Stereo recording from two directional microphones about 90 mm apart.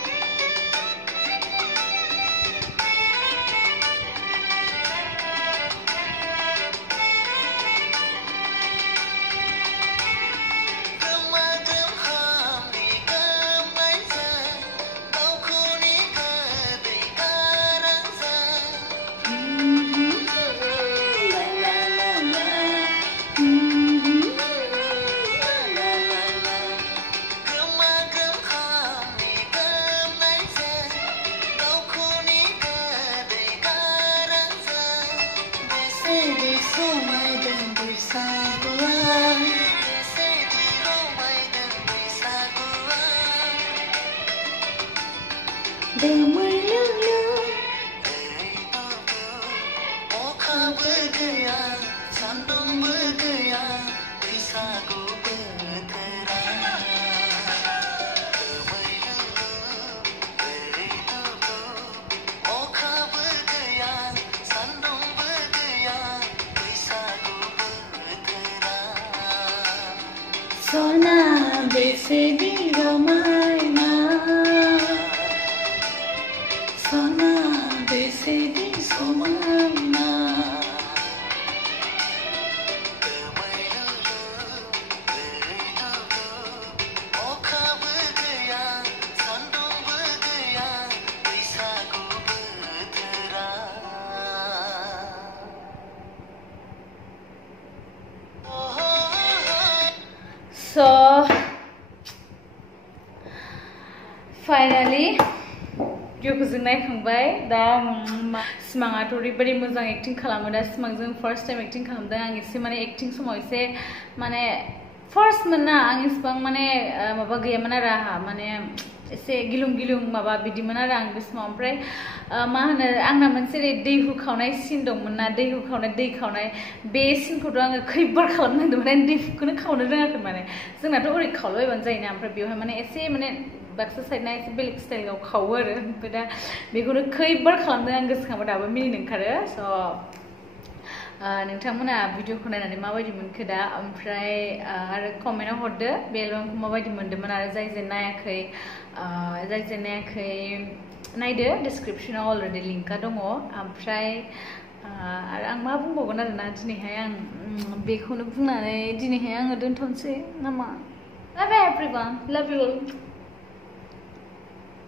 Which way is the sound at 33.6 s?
25° right (ahead or behind).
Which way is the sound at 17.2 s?
25° right (ahead or behind).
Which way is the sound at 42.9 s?
25° right (ahead or behind).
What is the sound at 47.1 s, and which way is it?
Music, 25° right (ahead or behind).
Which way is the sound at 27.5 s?
25° right (ahead or behind).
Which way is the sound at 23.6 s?
30° right (ahead or behind).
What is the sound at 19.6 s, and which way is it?
Music, 25° right (ahead or behind).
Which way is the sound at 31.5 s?
25° right (ahead or behind).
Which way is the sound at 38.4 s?
25° right (ahead or behind).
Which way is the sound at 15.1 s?
25° right (ahead or behind).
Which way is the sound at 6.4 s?
30° right (ahead or behind).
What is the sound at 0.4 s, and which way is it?
Music, 30° right (ahead or behind).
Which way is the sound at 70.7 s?
25° right (ahead or behind).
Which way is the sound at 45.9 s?
25° right (ahead or behind).